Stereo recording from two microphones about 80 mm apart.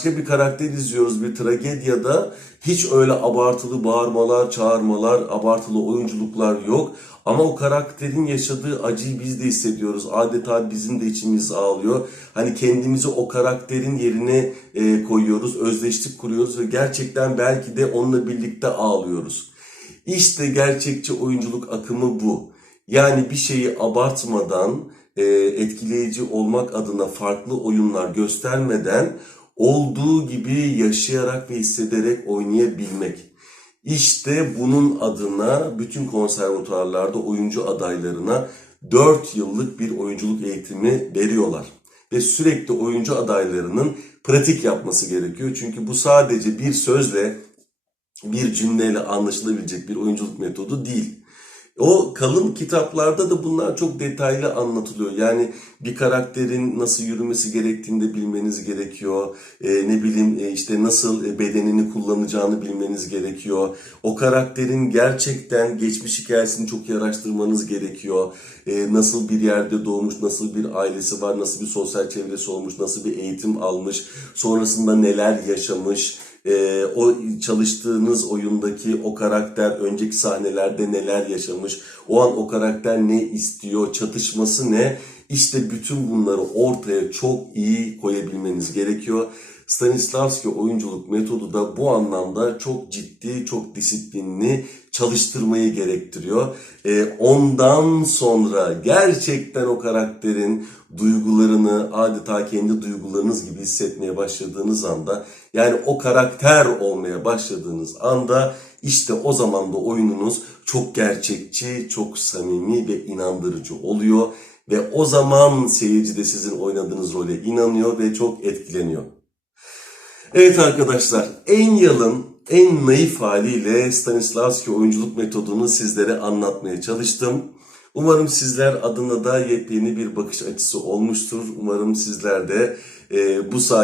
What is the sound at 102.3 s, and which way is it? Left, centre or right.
Speech, centre.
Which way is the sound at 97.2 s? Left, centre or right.
Centre.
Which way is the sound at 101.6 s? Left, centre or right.
Centre.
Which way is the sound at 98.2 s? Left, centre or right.
Centre.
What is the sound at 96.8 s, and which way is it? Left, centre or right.
Speech, centre.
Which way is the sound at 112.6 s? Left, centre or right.
Centre.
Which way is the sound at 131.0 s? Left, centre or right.
Centre.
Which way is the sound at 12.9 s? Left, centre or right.
Centre.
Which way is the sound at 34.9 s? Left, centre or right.
Centre.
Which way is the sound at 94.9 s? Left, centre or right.
Centre.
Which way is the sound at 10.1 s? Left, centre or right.
Centre.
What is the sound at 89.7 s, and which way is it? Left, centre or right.
Speech, centre.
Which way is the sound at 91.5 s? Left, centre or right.
Centre.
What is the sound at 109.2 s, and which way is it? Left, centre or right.
Speech, left.